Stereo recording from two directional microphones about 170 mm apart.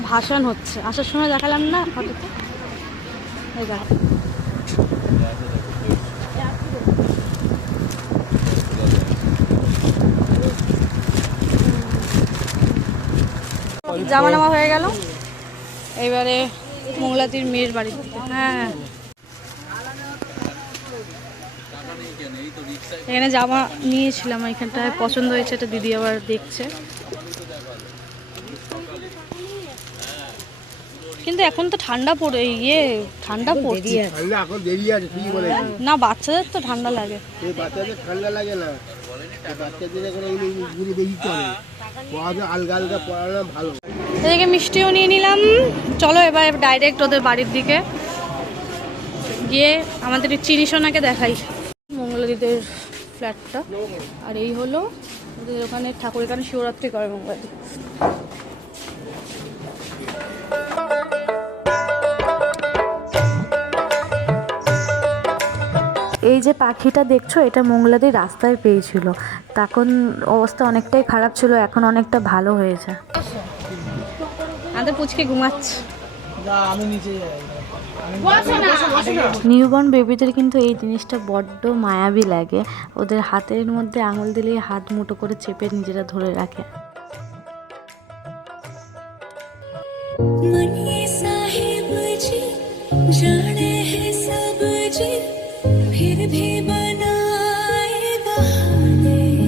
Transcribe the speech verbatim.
ভাষণ হচ্ছে, আসার সময় দেখালাম না ফটোতে। জামা নামা হয়ে গেল, এইবারে মোংলাতির মেয়ের বাড়ি। হ্যাঁ, এখানে জামা নিয়েছিলাম, এখানটায় পছন্দ হয়েছে, এটা দিদি আবার দেখছে। কিন্তু এখন তো ঠান্ডা পড়ে, ইয়ে ঠান্ডা পড়ছে না, বাচ্চাদের তো ঠান্ডা লাগে। বাচ্চাদের ঠান্ডা লাগে না, বাচ্চাদের এখন এইগুলো বেশি চলে, আলগা আলগা পড়ানো ভালো। এদিকে মিষ্টিও নিয়ে নিলাম। চলো এবার ডাইরেক্ট ওদের বাড়ির দিকে গিয়ে আমাদের চিনি সোনাকে দেখাই। মঙ্গলাদিদের ফ্ল্যাটটা, আর এই হলো ওদের ওখানে ঠাকুর, এখানে শিবরাত্রি করে মঙ্গলাদি। এই যে পাখিটা দেখছো, এটা মঙ্গলাদি রাস্তায় পেয়েছিল, তখন অবস্থা অনেকটাই খারাপ ছিল, এখন অনেকটা ভালো হয়েছে। নিউবর্ন বেবিদের কিন্তু এই জিনিসটা বড্ড মায়াবী লাগে, ওদের হাতের মধ্যে আঙুল দিলেই হাত মুঠো করে চেপে নিজেরা ধরে রাখে। फिर भी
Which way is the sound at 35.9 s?
Centre (ahead or behind).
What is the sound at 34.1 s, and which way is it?
Speech, 30° left (ahead or behind).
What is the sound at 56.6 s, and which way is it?
Speech, 10° left (ahead or behind).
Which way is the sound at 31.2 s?
Centre (ahead or behind).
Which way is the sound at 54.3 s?
25° right (ahead or behind).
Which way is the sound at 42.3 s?
10° left (ahead or behind).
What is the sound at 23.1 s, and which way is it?
Speech, 5° left (ahead or behind).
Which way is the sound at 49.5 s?
Centre (ahead or behind).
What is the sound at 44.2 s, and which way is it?
A woman's voice, 5° left (ahead or behind).